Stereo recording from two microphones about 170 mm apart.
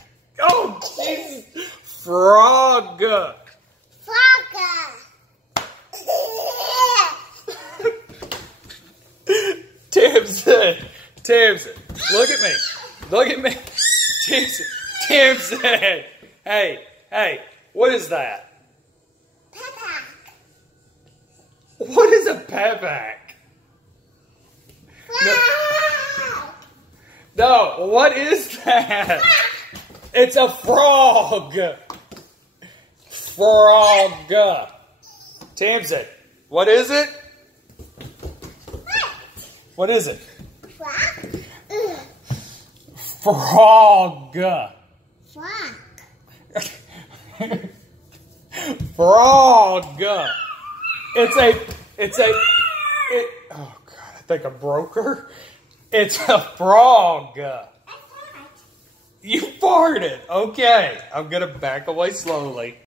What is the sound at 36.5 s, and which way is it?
Speech, centre (ahead or behind).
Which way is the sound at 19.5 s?
10° right (ahead or behind).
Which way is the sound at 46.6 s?
35° right (ahead or behind).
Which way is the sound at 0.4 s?
25° right (ahead or behind).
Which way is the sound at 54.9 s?
5° right (ahead or behind).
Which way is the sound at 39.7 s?
20° right (ahead or behind).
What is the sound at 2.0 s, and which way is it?
Speech, 20° right (ahead or behind).